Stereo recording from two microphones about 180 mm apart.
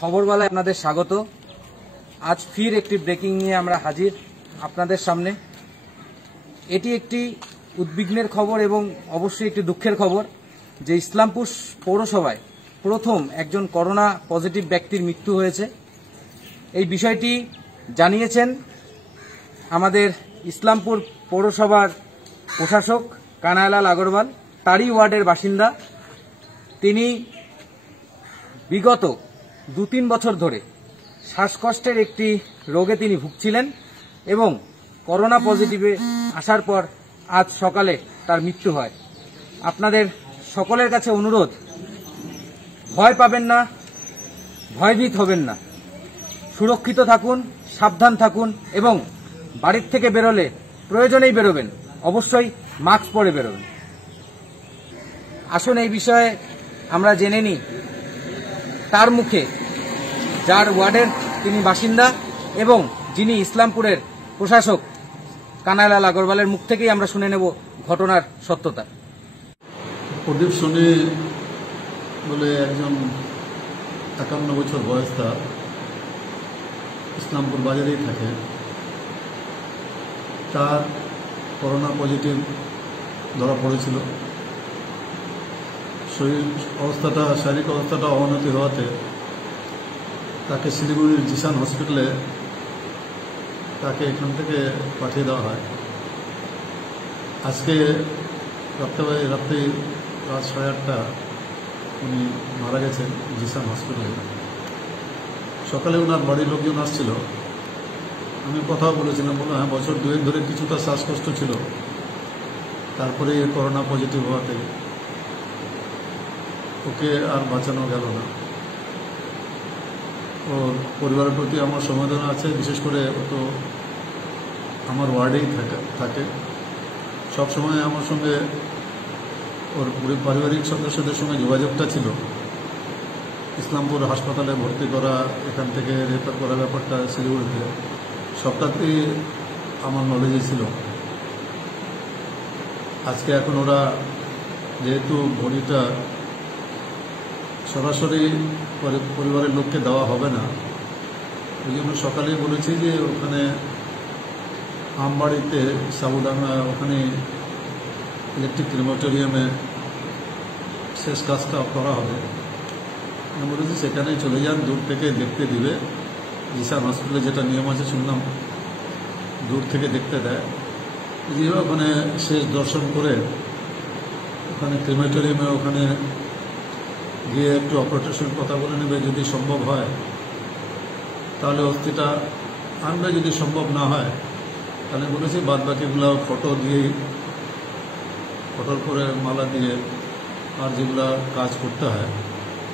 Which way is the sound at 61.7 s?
Centre (ahead or behind).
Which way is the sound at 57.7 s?
65° left (ahead or behind).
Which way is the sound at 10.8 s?
Centre (ahead or behind).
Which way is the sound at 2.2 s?
Centre (ahead or behind).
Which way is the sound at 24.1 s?
10° left (ahead or behind).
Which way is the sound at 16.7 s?
Centre (ahead or behind).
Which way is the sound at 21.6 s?
5° right (ahead or behind).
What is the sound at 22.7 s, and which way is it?
A man's voice, 10° left (ahead or behind).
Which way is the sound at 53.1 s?
10° right (ahead or behind).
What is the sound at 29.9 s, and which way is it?
A man's voice, 5° left (ahead or behind).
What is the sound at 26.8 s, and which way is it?
A man's voice, 5° left (ahead or behind).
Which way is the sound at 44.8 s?
10° left (ahead or behind).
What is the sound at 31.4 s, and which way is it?
A man's voice, 5° left (ahead or behind).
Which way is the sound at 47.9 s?
5° left (ahead or behind).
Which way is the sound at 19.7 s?
Centre (ahead or behind).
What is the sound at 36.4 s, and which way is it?
A man's voice, 10° left (ahead or behind).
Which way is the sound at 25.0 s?
10° left (ahead or behind).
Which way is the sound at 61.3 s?
20° right (ahead or behind).